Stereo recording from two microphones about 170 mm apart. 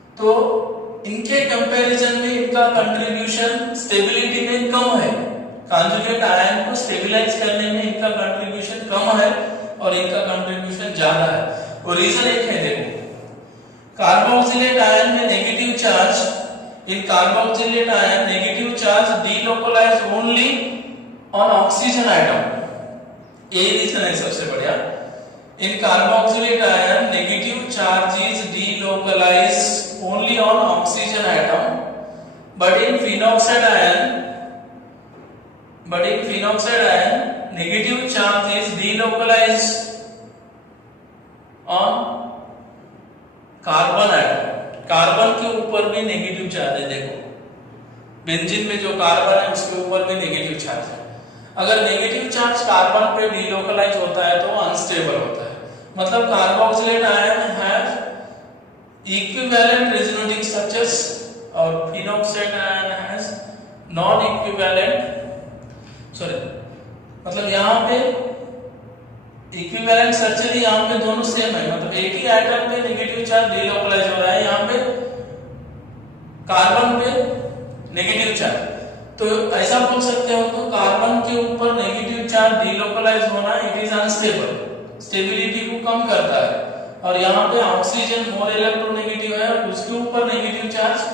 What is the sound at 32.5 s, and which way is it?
A man's voice, 15° right (ahead or behind).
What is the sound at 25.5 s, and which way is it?
A man's voice, 25° right (ahead or behind).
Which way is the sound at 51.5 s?
25° right (ahead or behind).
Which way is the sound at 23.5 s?
20° right (ahead or behind).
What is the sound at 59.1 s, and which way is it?
A man's voice, 25° right (ahead or behind).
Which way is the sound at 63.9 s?
10° right (ahead or behind).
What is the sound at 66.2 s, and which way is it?
A man's voice, 10° right (ahead or behind).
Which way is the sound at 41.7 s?
10° right (ahead or behind).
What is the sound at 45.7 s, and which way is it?
A man's voice, 10° right (ahead or behind).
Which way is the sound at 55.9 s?
25° right (ahead or behind).